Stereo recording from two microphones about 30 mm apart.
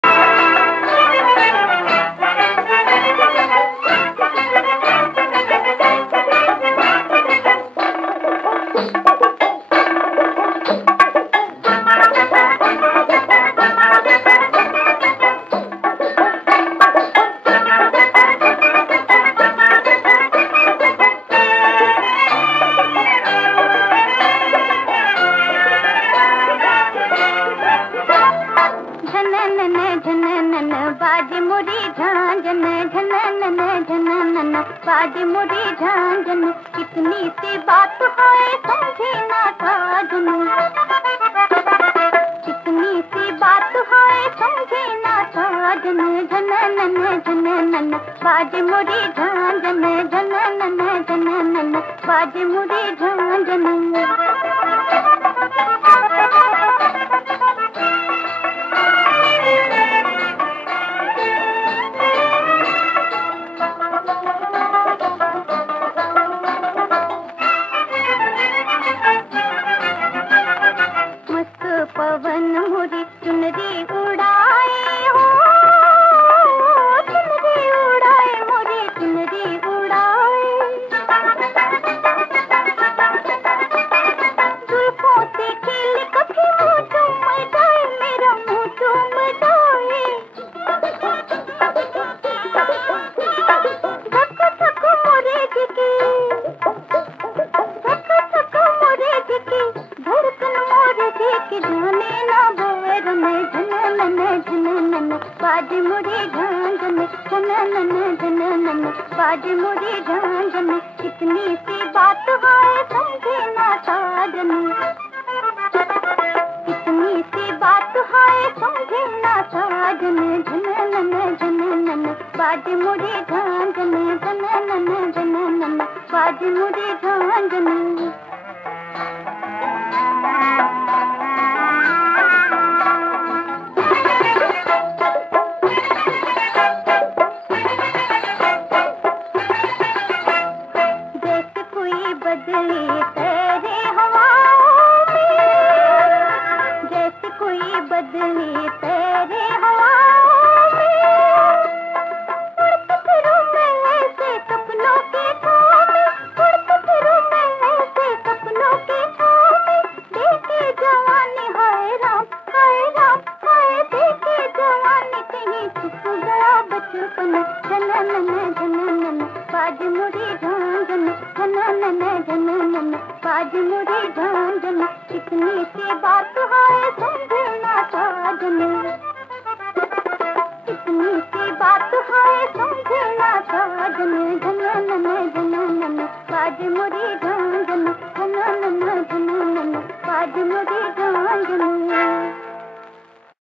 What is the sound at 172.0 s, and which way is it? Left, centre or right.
Music of bollywood, left.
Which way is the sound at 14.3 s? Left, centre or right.
Left.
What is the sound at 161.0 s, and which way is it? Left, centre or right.
Music, left.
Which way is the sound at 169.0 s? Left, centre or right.
Left.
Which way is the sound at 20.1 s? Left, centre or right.
Left.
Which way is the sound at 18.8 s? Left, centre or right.
Left.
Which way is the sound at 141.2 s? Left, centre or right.
Left.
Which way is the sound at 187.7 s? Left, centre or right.
Left.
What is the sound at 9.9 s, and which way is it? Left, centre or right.
Music, left.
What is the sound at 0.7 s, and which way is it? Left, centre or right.
Music, left.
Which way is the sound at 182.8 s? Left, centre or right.
Left.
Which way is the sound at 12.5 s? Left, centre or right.
Left.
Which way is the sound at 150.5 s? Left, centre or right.
Left.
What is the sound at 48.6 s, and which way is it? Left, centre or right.
Music, left.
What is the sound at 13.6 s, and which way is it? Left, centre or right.
Organ, left.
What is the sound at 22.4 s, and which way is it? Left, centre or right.
Music, left.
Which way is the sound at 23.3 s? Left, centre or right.
Left.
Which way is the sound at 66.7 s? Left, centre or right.
Left.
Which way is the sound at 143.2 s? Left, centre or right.
Left.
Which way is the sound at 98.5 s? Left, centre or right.
Left.